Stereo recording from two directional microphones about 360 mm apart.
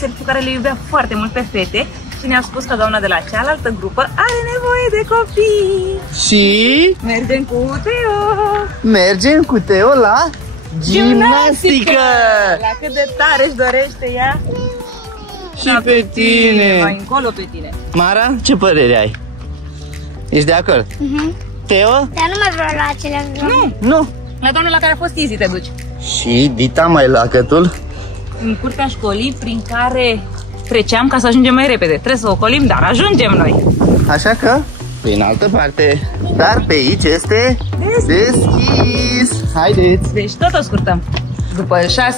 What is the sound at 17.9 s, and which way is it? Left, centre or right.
Speech, centre.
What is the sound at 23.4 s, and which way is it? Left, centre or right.
Speech, right.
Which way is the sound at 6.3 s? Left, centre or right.
Centre.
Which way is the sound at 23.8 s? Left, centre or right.
Centre.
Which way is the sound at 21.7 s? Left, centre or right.
Centre.